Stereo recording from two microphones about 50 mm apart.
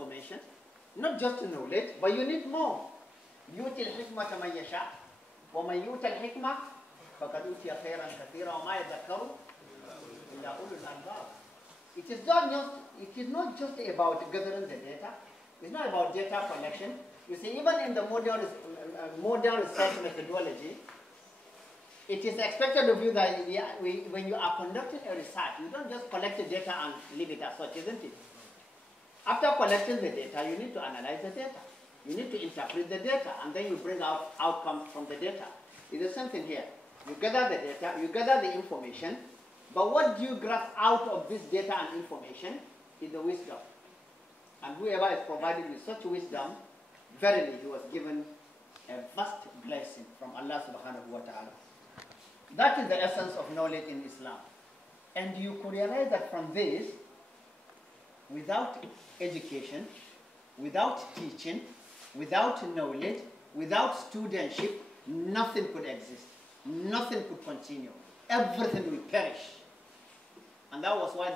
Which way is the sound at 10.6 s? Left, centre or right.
Centre.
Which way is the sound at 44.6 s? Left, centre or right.
Left.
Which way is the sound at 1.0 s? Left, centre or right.
Left.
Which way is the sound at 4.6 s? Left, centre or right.
Left.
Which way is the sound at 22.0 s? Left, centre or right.
Left.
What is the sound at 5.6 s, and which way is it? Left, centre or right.
Speech, centre.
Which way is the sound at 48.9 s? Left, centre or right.
Left.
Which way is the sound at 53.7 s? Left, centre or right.
Left.